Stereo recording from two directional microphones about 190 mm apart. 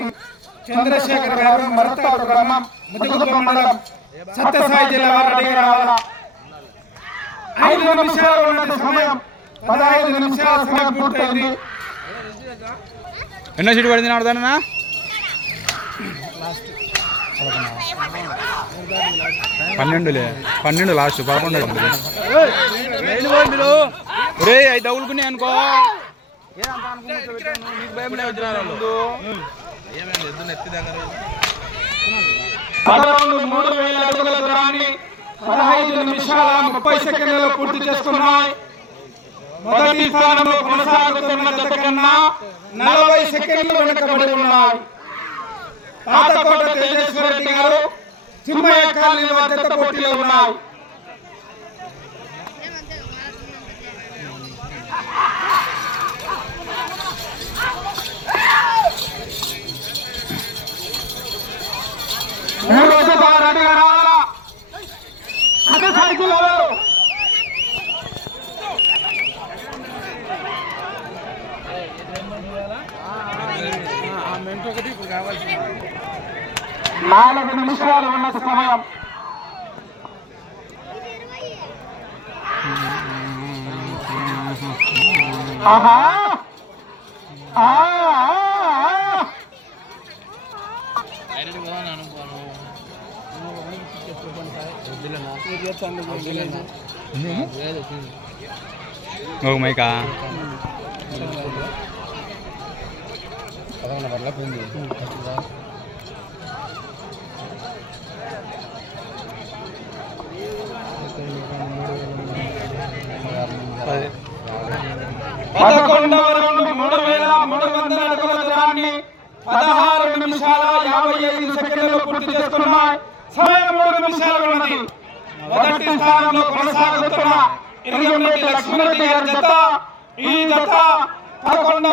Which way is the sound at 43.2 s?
50° right (ahead or behind).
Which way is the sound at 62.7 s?
65° right (ahead or behind).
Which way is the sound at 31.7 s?
30° left (ahead or behind).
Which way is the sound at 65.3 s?
70° right (ahead or behind).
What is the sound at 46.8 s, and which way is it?
A man's voice, 30° right (ahead or behind).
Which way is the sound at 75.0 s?
15° right (ahead or behind).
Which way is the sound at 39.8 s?
35° right (ahead or behind).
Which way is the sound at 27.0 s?
35° right (ahead or behind).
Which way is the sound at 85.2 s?
Centre (ahead or behind).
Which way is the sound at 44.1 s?
50° right (ahead or behind).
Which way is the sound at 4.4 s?
45° left (ahead or behind).